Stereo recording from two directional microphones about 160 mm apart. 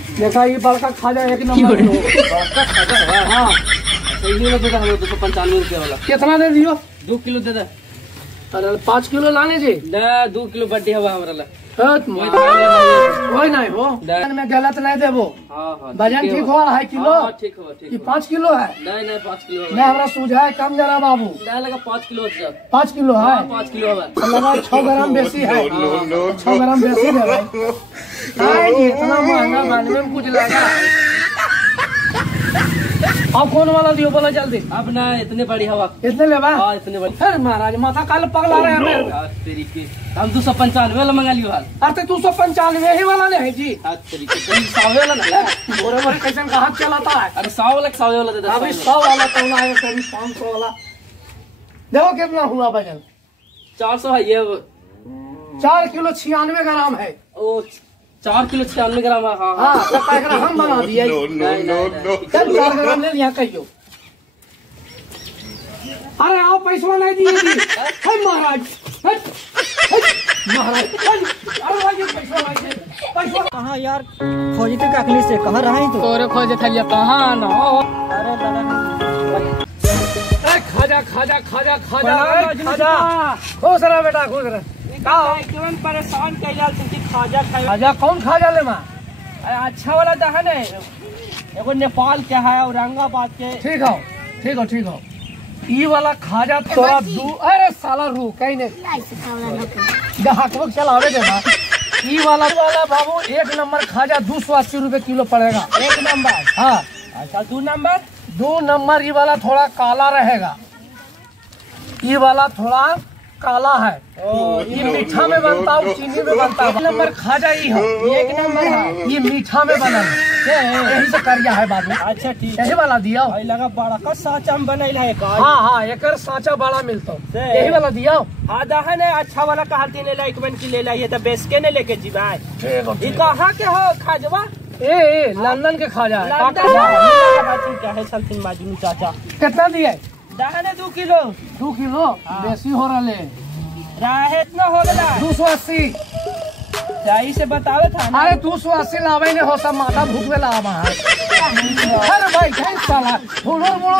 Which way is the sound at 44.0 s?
Centre (ahead or behind).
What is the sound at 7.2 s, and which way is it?
Speech, 45° right (ahead or behind).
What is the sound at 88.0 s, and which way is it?
Speech, centre (ahead or behind).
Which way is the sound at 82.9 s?
5° left (ahead or behind).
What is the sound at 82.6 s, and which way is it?
Speech, 15° left (ahead or behind).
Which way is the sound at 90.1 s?
50° right (ahead or behind).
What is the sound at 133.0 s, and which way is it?
Speech, 20° right (ahead or behind).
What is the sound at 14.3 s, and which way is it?
Speech, 5° left (ahead or behind).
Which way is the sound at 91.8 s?
50° right (ahead or behind).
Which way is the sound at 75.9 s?
Centre (ahead or behind).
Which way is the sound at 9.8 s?
40° right (ahead or behind).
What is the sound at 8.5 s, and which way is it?
Speech, centre (ahead or behind).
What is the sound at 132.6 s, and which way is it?
Speech, 5° left (ahead or behind).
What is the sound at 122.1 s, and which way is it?
A man's voice, 20° right (ahead or behind).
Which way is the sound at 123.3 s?
20° right (ahead or behind).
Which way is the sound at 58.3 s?
Centre (ahead or behind).